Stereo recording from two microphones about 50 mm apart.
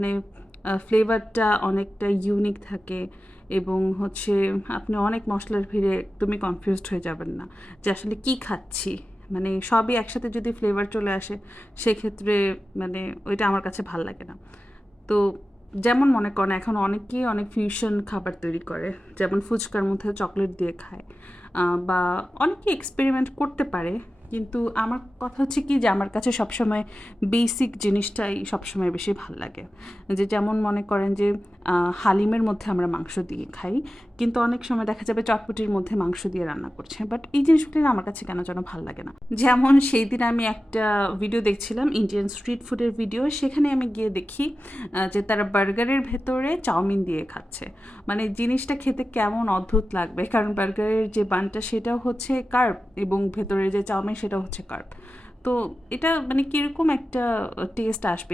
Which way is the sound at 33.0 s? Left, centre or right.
Centre.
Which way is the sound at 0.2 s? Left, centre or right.
Left.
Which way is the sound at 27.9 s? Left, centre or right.
Left.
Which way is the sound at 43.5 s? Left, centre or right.
Left.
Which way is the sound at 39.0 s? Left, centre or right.
Left.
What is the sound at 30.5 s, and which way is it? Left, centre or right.
A woman's voice, left.